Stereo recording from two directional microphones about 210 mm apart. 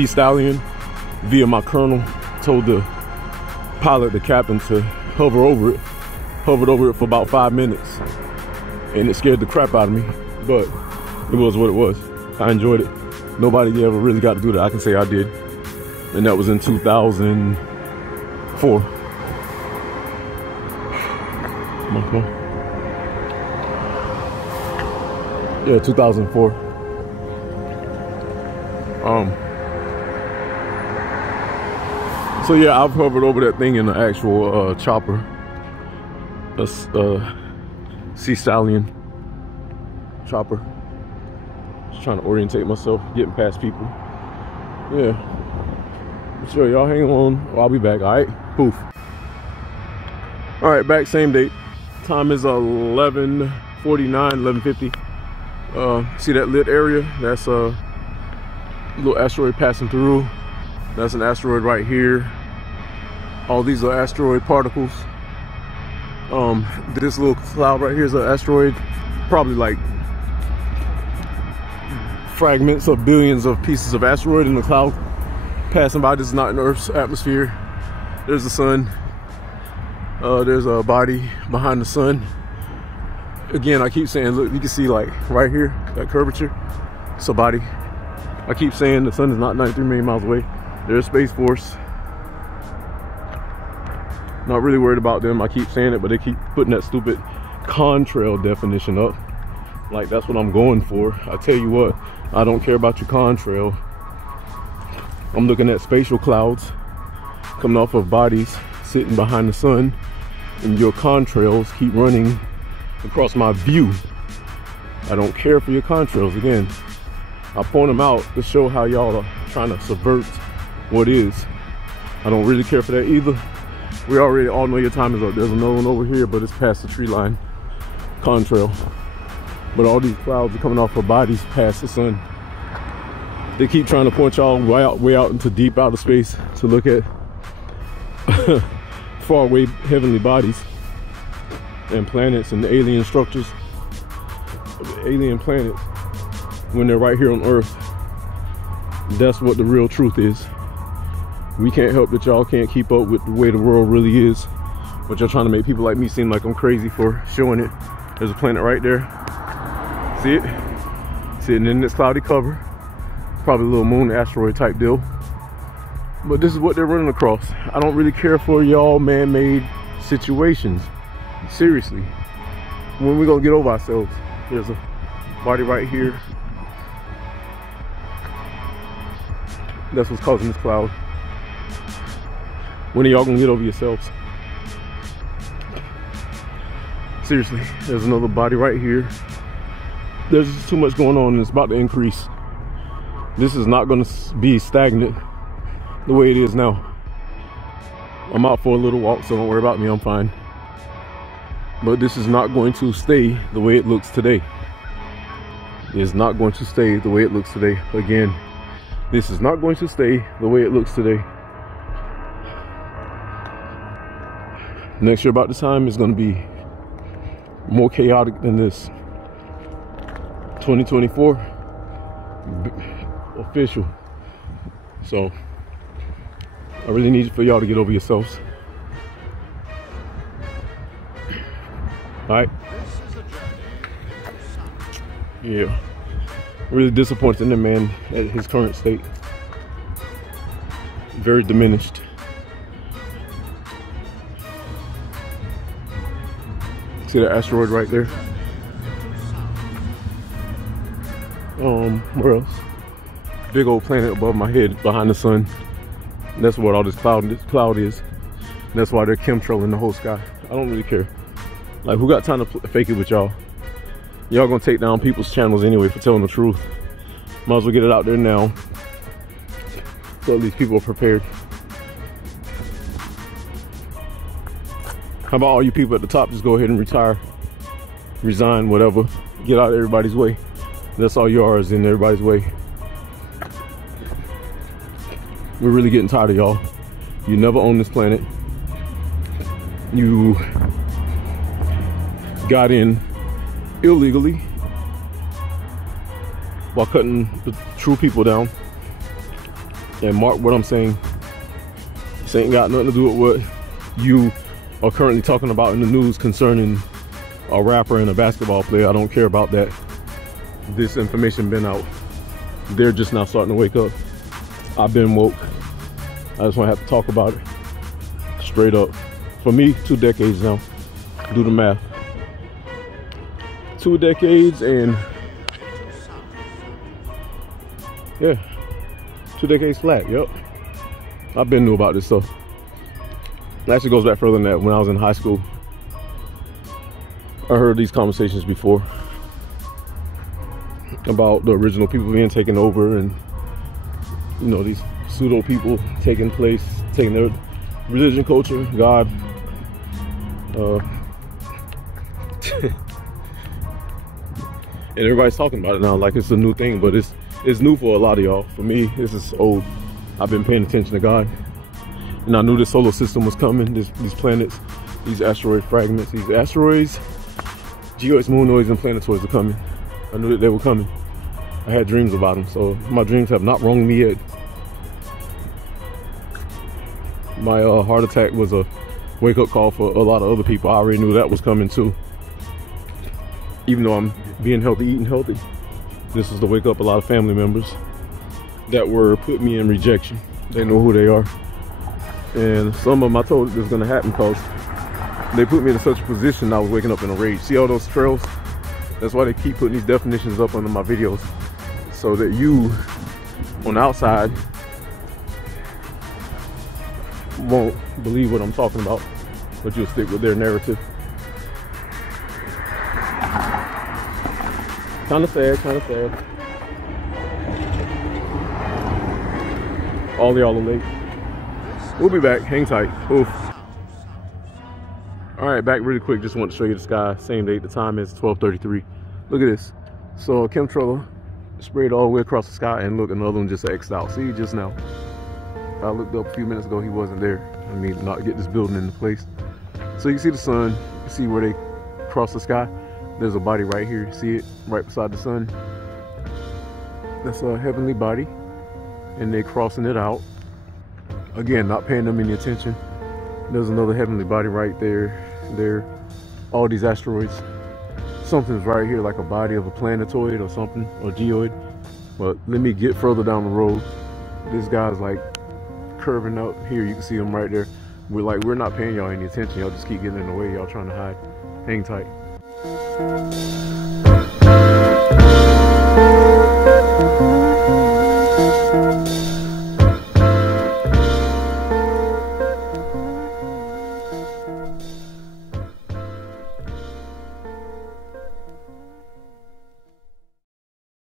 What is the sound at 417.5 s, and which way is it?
Music, 35° left (ahead or behind).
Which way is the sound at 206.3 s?
25° right (ahead or behind).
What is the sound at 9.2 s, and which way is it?
Speech, 35° right (ahead or behind).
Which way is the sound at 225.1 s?
45° right (ahead or behind).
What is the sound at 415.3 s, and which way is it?
Speech, 25° right (ahead or behind).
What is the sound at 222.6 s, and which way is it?
Music, 50° right (ahead or behind).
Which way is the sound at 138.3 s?
35° left (ahead or behind).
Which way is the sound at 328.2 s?
40° right (ahead or behind).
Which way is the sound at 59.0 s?
25° right (ahead or behind).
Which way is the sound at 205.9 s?
35° right (ahead or behind).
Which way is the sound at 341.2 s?
50° right (ahead or behind).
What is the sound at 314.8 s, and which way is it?
Speech, 35° left (ahead or behind).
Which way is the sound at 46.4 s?
40° left (ahead or behind).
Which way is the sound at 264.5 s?
20° right (ahead or behind).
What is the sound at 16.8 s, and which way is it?
Speech, 35° right (ahead or behind).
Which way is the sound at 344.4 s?
45° right (ahead or behind).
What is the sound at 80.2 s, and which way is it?
Speech, 15° right (ahead or behind).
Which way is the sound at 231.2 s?
50° right (ahead or behind).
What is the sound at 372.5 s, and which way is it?
Speech, 50° right (ahead or behind).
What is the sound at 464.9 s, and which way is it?
Speech, 10° left (ahead or behind).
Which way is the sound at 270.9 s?
45° right (ahead or behind).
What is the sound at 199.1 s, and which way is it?
Speech, centre (ahead or behind).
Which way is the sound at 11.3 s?
35° right (ahead or behind).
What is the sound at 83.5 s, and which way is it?
Speech, 25° right (ahead or behind).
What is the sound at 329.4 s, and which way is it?
Speech, 40° right (ahead or behind).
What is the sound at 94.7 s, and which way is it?
Speech, 10° right (ahead or behind).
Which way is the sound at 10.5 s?
45° right (ahead or behind).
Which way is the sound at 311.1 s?
20° right (ahead or behind).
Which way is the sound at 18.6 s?
35° right (ahead or behind).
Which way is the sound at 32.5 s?
30° right (ahead or behind).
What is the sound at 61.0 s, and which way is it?
Speech, 10° right (ahead or behind).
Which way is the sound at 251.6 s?
45° right (ahead or behind).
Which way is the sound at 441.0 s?
20° right (ahead or behind).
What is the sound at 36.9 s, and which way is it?
Speech, 25° right (ahead or behind).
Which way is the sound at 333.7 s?
45° right (ahead or behind).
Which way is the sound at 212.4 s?
40° right (ahead or behind).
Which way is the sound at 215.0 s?
45° right (ahead or behind).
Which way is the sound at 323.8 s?
35° left (ahead or behind).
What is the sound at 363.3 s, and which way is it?
Speech, 45° right (ahead or behind).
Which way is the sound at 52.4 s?
10° right (ahead or behind).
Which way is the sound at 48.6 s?
10° left (ahead or behind).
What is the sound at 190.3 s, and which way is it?
Speech, 40° right (ahead or behind).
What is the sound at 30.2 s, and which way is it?
Vehicle, 55° right (ahead or behind).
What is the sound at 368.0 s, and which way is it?
Speech, 45° right (ahead or behind).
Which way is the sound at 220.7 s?
45° right (ahead or behind).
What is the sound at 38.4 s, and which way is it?
Speech, 10° left (ahead or behind).